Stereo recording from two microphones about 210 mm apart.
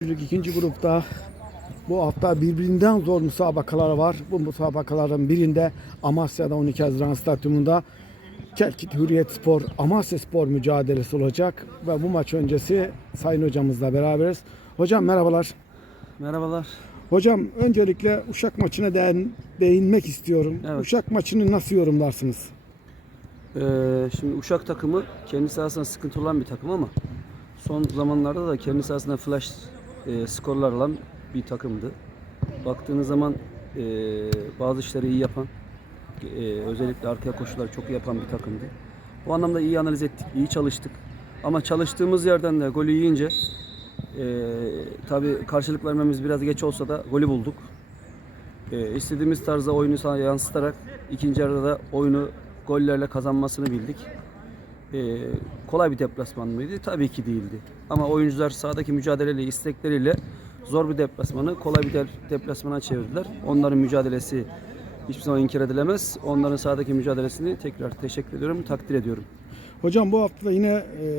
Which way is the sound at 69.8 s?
35° left (ahead or behind).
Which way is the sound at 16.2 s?
Centre (ahead or behind).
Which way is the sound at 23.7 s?
5° right (ahead or behind).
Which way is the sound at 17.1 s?
40° left (ahead or behind).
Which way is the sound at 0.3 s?
25° left (ahead or behind).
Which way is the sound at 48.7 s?
5° left (ahead or behind).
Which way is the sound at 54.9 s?
5° left (ahead or behind).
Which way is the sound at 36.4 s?
5° left (ahead or behind).